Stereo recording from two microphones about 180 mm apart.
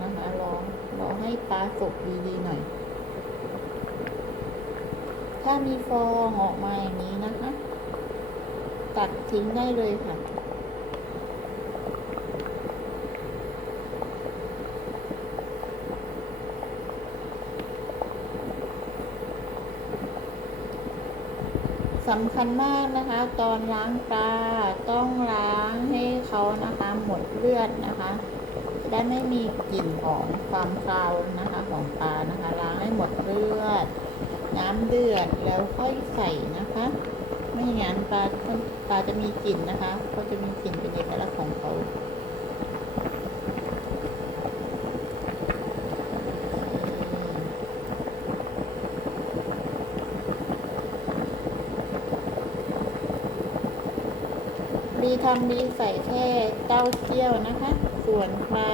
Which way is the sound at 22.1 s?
30° right (ahead or behind).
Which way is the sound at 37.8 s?
30° right (ahead or behind).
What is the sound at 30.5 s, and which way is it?
A woman's voice, 25° right (ahead or behind).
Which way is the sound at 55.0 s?
25° right (ahead or behind).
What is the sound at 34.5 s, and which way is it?
Speech, 30° right (ahead or behind).